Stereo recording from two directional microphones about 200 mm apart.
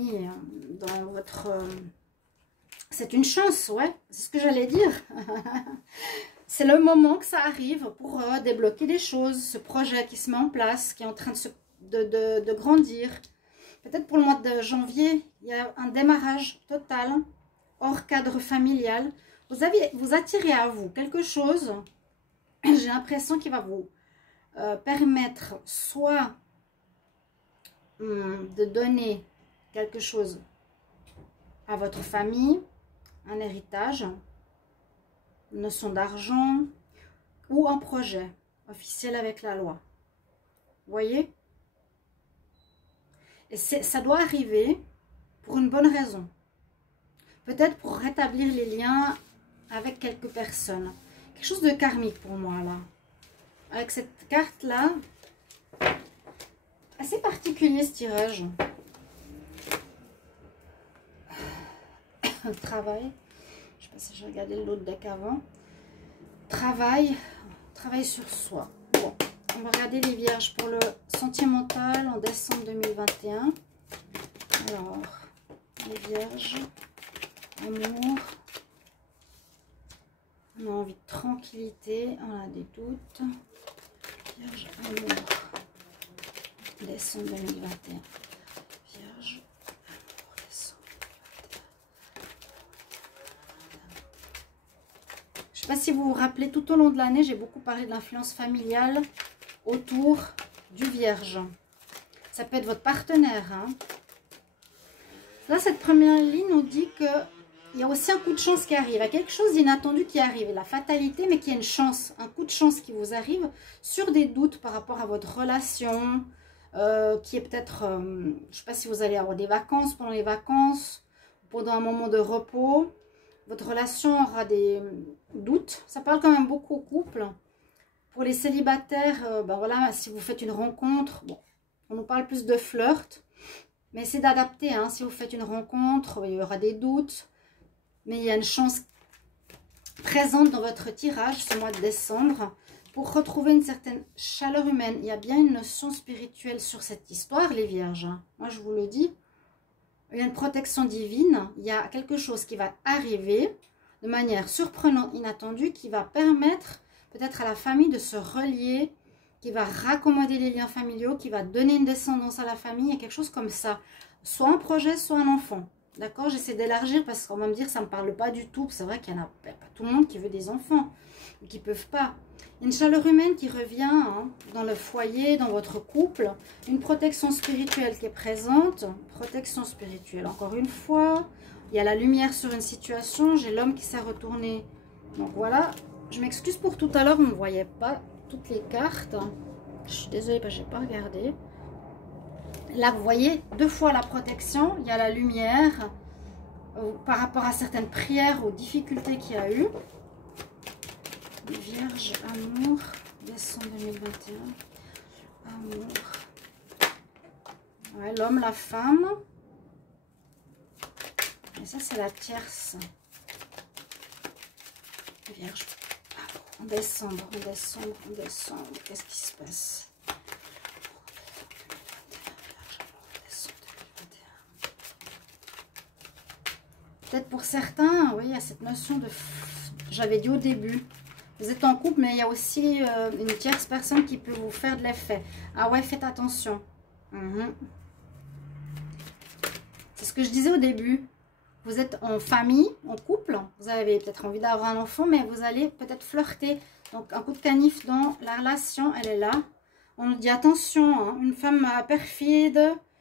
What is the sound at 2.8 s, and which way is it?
Speech, 50° left (ahead or behind).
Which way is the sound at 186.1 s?
50° left (ahead or behind).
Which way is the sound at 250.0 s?
50° left (ahead or behind).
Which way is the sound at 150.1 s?
50° left (ahead or behind).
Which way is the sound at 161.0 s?
50° left (ahead or behind).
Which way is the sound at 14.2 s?
50° left (ahead or behind).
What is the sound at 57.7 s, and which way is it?
A woman's voice, 45° left (ahead or behind).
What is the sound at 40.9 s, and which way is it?
Speech, 50° left (ahead or behind).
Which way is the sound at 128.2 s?
45° left (ahead or behind).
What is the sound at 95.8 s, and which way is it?
A woman's voice, 50° left (ahead or behind).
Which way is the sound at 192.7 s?
50° left (ahead or behind).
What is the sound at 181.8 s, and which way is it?
A woman's voice, 50° left (ahead or behind).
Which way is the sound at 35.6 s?
50° left (ahead or behind).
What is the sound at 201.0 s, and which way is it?
Speech, 40° left (ahead or behind).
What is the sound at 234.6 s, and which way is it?
Speech, 55° left (ahead or behind).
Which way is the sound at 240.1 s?
50° left (ahead or behind).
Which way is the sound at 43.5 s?
50° left (ahead or behind).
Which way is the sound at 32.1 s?
50° left (ahead or behind).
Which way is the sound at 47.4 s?
50° left (ahead or behind).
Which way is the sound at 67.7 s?
50° left (ahead or behind).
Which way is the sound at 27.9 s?
50° left (ahead or behind).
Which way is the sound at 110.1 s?
45° left (ahead or behind).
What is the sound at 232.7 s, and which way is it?
Speech, 40° left (ahead or behind).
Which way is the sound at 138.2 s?
45° left (ahead or behind).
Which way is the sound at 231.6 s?
50° left (ahead or behind).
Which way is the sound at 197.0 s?
55° left (ahead or behind).